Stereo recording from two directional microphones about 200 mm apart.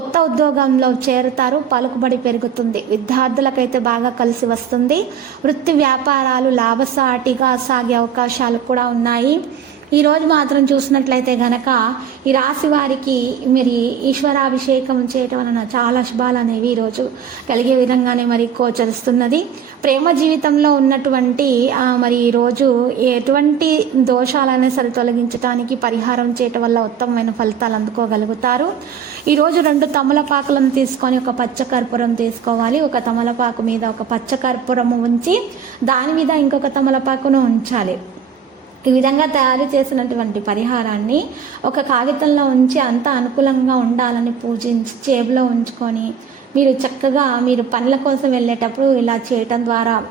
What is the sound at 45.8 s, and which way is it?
A woman's voice, 40° right (ahead or behind).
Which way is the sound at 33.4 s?
40° right (ahead or behind).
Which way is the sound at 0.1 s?
50° right (ahead or behind).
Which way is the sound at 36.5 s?
45° right (ahead or behind).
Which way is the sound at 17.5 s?
45° right (ahead or behind).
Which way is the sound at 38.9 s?
40° right (ahead or behind).